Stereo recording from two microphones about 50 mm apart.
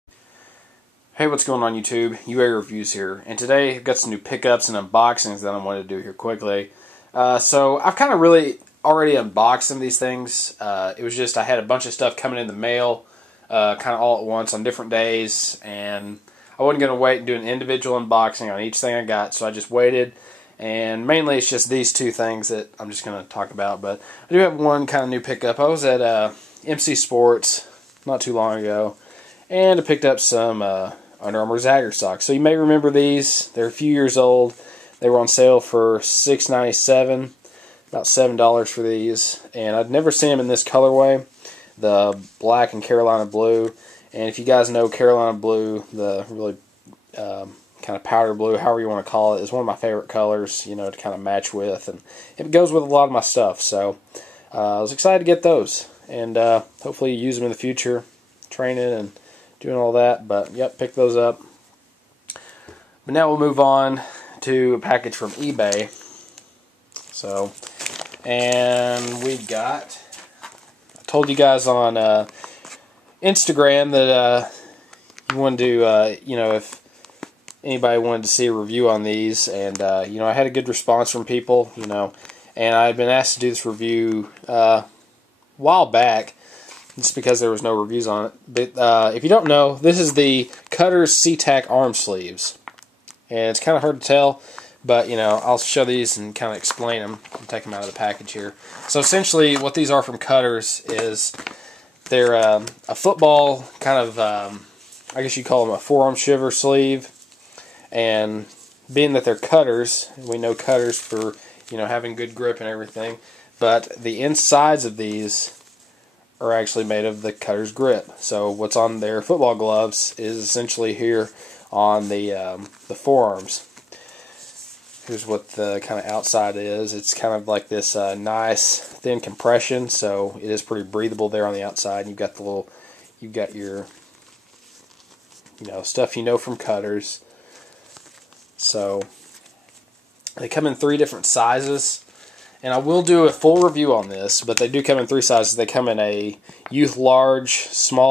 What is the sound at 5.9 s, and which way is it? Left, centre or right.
Speech, left.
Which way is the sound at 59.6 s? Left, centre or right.
Left.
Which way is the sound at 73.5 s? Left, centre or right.
Left.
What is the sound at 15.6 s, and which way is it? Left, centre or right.
Speech, left.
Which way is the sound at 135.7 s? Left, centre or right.
Left.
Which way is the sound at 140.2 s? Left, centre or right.
Centre.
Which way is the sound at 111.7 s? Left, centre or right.
Left.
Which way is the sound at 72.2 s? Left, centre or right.
Centre.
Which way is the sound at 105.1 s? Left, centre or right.
Centre.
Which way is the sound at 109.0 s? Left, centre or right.
Left.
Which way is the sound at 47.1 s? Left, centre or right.
Left.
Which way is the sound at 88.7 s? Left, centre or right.
Left.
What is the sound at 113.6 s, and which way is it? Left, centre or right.
Speech, centre.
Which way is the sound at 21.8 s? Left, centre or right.
Centre.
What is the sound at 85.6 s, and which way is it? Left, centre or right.
Speech, left.